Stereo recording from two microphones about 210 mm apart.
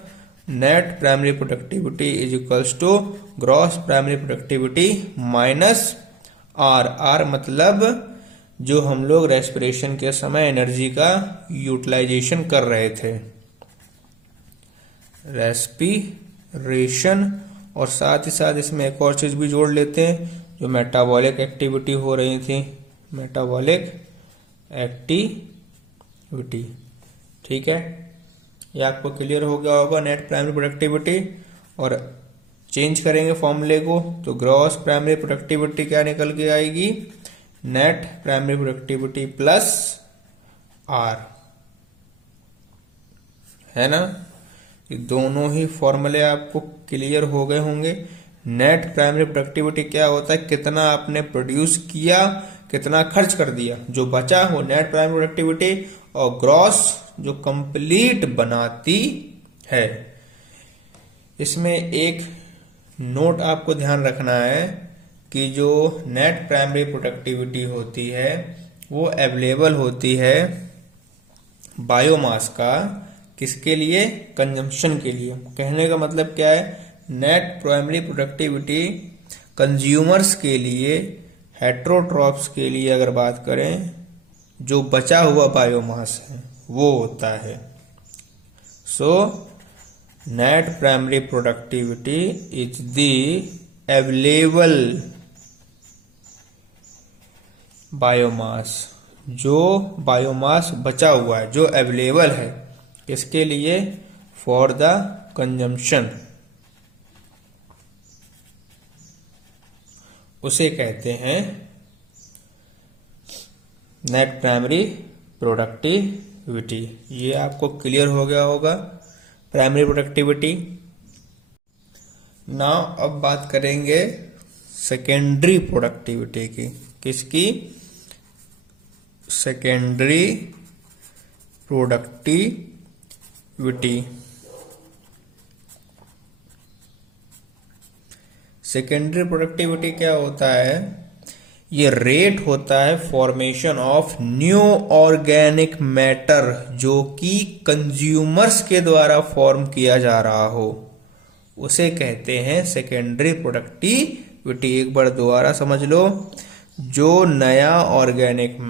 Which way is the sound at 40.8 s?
35° right (ahead or behind).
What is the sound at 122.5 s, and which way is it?
A man's voice, 35° right (ahead or behind).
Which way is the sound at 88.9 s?
35° right (ahead or behind).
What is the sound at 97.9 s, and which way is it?
A man's voice, 30° right (ahead or behind).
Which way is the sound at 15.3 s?
35° right (ahead or behind).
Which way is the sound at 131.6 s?
50° right (ahead or behind).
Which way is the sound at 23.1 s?
30° right (ahead or behind).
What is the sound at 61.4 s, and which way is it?
A man's voice, 30° right (ahead or behind).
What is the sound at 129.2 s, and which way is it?
Speech, 45° right (ahead or behind).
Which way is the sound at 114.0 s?
35° right (ahead or behind).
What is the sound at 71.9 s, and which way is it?
A man's voice, 40° right (ahead or behind).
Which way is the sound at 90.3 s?
35° right (ahead or behind).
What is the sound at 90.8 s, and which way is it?
A man's voice, 35° right (ahead or behind).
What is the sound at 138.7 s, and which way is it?
Speech, 45° right (ahead or behind).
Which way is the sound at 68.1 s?
45° right (ahead or behind).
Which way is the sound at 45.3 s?
35° right (ahead or behind).